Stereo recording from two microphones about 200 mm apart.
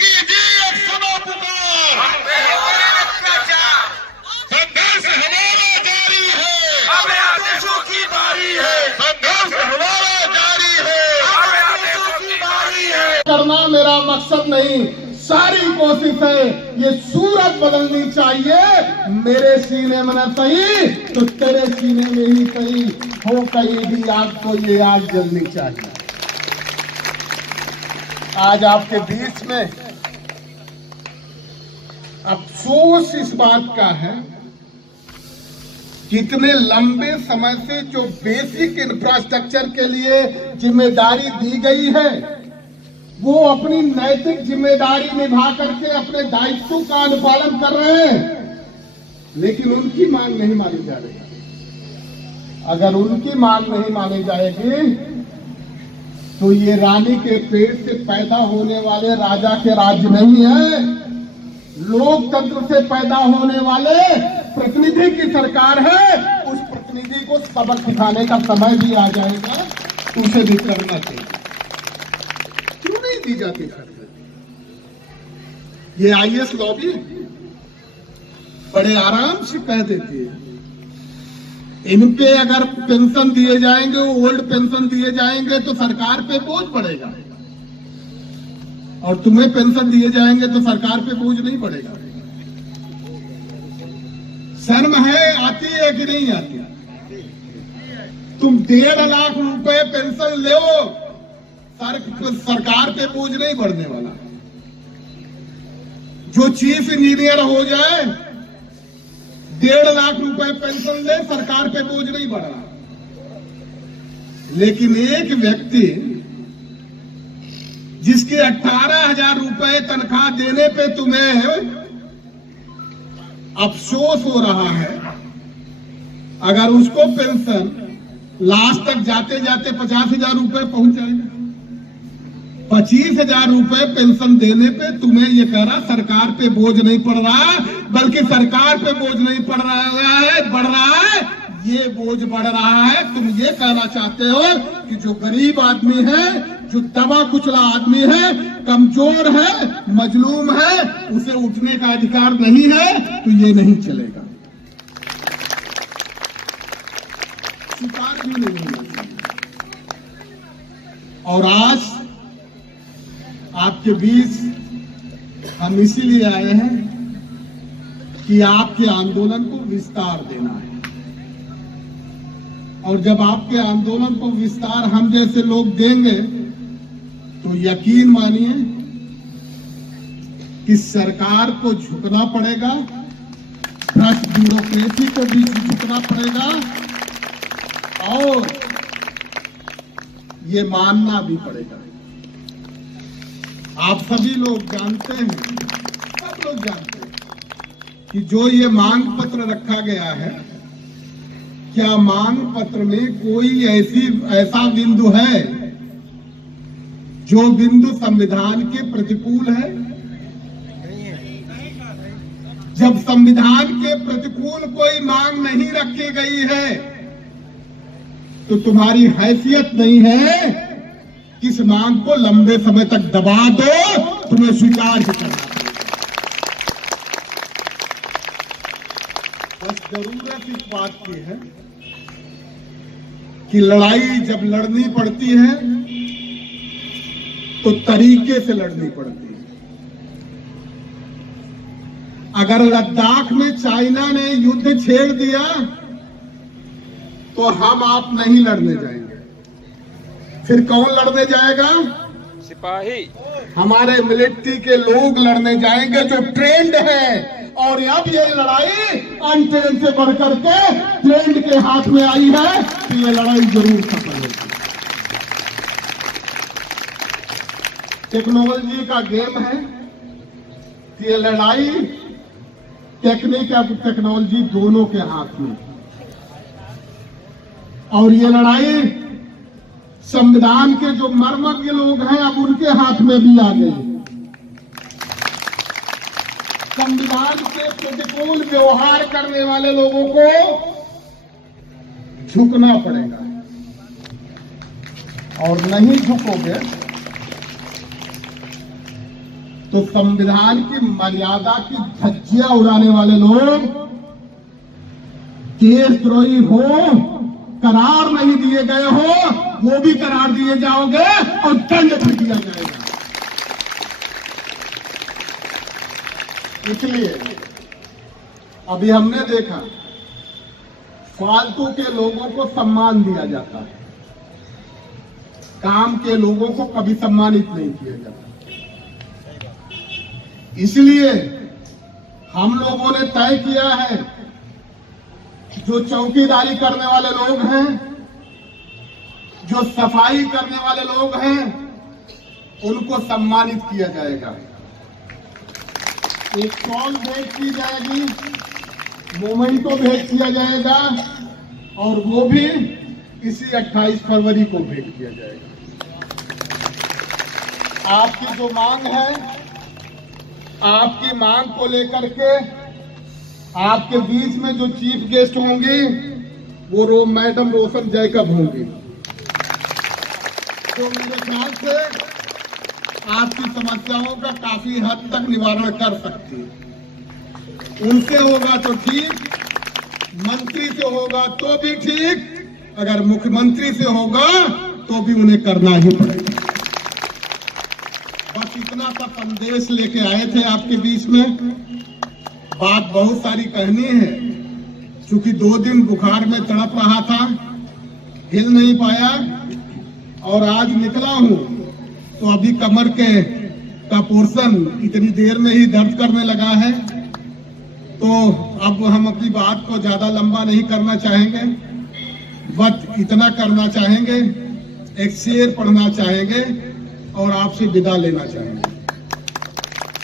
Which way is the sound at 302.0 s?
20° right (ahead or behind).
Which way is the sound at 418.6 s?
10° left (ahead or behind).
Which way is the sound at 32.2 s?
50° right (ahead or behind).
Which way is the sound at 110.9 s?
35° left (ahead or behind).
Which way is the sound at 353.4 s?
50° left (ahead or behind).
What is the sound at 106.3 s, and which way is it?
A man's voice, 35° left (ahead or behind).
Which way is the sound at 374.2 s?
35° left (ahead or behind).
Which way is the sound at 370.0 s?
25° right (ahead or behind).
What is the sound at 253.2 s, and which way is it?
A man's voice, 50° right (ahead or behind).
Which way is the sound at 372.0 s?
40° left (ahead or behind).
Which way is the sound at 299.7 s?
55° right (ahead or behind).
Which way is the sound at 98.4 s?
45° left (ahead or behind).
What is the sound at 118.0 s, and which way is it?
A man's voice, 35° left (ahead or behind).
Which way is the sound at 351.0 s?
20° left (ahead or behind).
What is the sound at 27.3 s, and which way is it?
Pour, 55° right (ahead or behind).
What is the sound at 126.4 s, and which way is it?
A man's voice, 30° left (ahead or behind).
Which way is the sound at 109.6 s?
35° left (ahead or behind).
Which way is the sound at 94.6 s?
35° left (ahead or behind).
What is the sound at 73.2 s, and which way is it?
Speech, 55° right (ahead or behind).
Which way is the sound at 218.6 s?
40° left (ahead or behind).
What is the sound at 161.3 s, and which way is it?
Speech, 35° left (ahead or behind).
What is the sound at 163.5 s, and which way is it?
A man's voice, 30° left (ahead or behind).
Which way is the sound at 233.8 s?
35° left (ahead or behind).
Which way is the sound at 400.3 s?
35° left (ahead or behind).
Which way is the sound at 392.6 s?
35° left (ahead or behind).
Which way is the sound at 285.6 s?
50° left (ahead or behind).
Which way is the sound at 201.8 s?
35° left (ahead or behind).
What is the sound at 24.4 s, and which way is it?
Speech, 35° left (ahead or behind).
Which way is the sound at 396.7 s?
35° left (ahead or behind).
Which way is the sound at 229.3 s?
45° right (ahead or behind).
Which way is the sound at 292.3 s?
55° left (ahead or behind).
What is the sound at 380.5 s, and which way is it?
A man's voice, 40° left (ahead or behind).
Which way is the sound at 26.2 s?
55° right (ahead or behind).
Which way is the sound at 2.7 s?
55° right (ahead or behind).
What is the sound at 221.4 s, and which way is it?
A man's voice, 30° left (ahead or behind).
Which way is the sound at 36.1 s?
55° right (ahead or behind).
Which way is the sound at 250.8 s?
45° right (ahead or behind).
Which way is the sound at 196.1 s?
35° left (ahead or behind).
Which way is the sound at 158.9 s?
50° right (ahead or behind).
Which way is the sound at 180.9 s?
45° left (ahead or behind).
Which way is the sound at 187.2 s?
45° right (ahead or behind).